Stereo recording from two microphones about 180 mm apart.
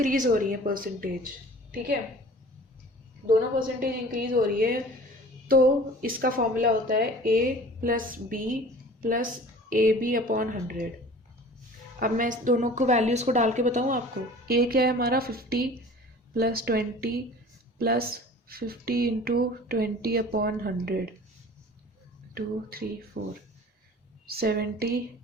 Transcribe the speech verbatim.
Increase हो रही है परसेंटेज, ठीक है, दोनों परसेंटेज इंक्रीज हो रही है, तो इसका फॉर्मूला होता है ए plus B plus A B upon hundred. अब मैं इस दोनों को वैल्यूज़ को डाल के बताऊँ आपको। ए क्या है हमारा fifty plus twenty plus fifty into twenty upon hundred, to three four seventy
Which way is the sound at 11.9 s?
50° right (ahead or behind).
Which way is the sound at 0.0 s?
45° right (ahead or behind).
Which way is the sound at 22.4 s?
55° right (ahead or behind).